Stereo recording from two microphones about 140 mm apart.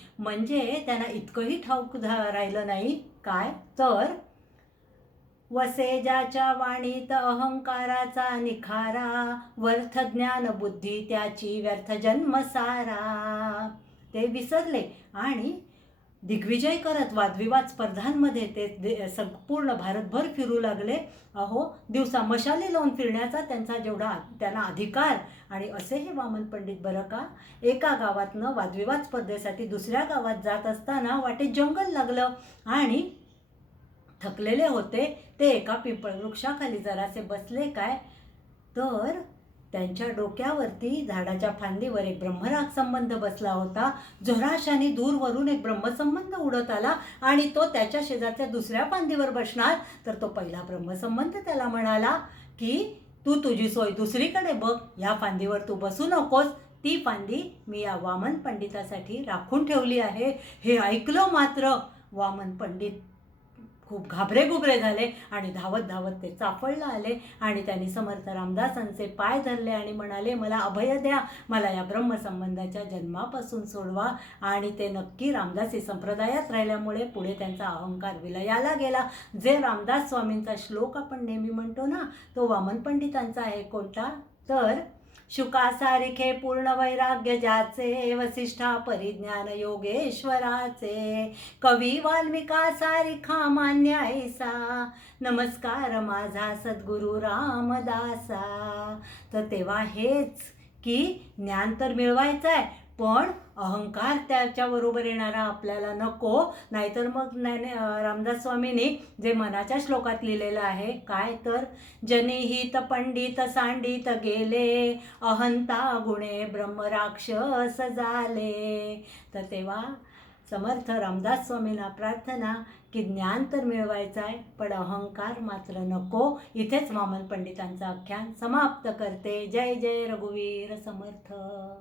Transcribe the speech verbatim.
म्हणजे त्यांना इतकंही ठाऊक राहिलं नाही काय तर वसे ज्याच्या वाणीत अहंकाराचा निखारा, व्यर्थ ज्ञान बुद्धी त्याची व्यर्थ जन्म सारा. ते विसरले आणि दिग्विजय करत वादविवाद स्पर्धांमध्ये ते संपूर्ण भारतभर फिरू लागले. अहो दिवसा मशाली लावून फिरण्याचा त्यांचा जेवढा त्यांना अधिकार. आणि असेही वामन पंडित बरं का, एका गावातनं वादविवाद स्पर्धेसाठी दुसऱ्या गावात जात असताना वाटेत जंगल लागलं आणि थकलेले होते ते एका पिंपळ वृक्षाखाली जरासे बसले काय तर त्यांच्या डोक्यावरती झाडाच्या फांदीवर एक ब्रह्मराग संबंध बसला होता. जोराशाने दूरवरून एक ब्रह्मसंबंध उडत आला आणि तो त्याच्या शेजारच्या दुसऱ्या फांदीवर बसणार तर तो पहिला ब्रह्मसंबंध त्याला म्हणाला की तू तुझी सोय दुसरीकडे बघ, या फांदीवर तू बसू नकोस, ती फांदी मी या वामन पंडितासाठी राखून ठेवली आहे. हे ऐकलं मात्र वामन पंडित खूप घाबरे घुबरे झाले आणि धावत धावत ते चाफळला आले आणि त्यांनी समर्थ रामदासांचे पाय धरले आणि म्हणाले मला अभय द्या, मला या ब्रह्मसंबंधाच्या जन्मापासून सोडवा. आणि ते नक्की रामदासी संप्रदायात राहिल्यामुळे पुढे त्यांचा अहंकार विलयाला गेला. जे रामदास स्वामींचा श्लोक आपण नेहमी म्हणतो ना तो वामन पंडितांचा आहे. कोणता तर शुकासारिखे पूर्ण वैराग्य ज्याचे, वसिष्ठा परिज्ञान योगेश्वराचे, कवी वाल्मिका सारिखा मान्य ऐसा, नमस्कार माझा सद्गुरु रामदासा. तर तेव्हा हेच की ज्ञान तर मिळवायचं आहे पण अहंकार त्याच्याबरोबर येणारा आपल्याला नको. नाहीतर मग रामदास स्वामींनी जे मनाच्या श्लोकात लिहिलेलं आहे काय तर जनिहित पंडित सांडित गेले, अहंता गुणे ब्रह्मराक्षस झाले. तर तेव्हा समर्थ रामदास स्वामींना प्रार्थना की ज्ञान तर मिळवायचं आहे पण अहंकार मात्र नको. इथेच वामन पंडितांचं आख्यान समाप्त करते. जय जय रघुवीर समर्थ.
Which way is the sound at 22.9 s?
10° left (ahead or behind).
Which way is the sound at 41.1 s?
10° left (ahead or behind).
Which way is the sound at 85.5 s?
10° left (ahead or behind).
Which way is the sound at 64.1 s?
10° left (ahead or behind).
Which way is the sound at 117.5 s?
10° left (ahead or behind).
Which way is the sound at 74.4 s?
10° left (ahead or behind).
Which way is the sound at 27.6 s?
15° left (ahead or behind).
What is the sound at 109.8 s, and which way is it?
Speech, 10° left (ahead or behind).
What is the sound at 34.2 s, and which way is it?
A woman's voice, 10° left (ahead or behind).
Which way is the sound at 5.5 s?
10° left (ahead or behind).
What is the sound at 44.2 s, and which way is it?
A woman's voice, 10° left (ahead or behind).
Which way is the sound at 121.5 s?
10° left (ahead or behind).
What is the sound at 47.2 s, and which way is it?
A woman's voice, 15° left (ahead or behind).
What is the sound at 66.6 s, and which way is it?
A woman's voice, 10° left (ahead or behind).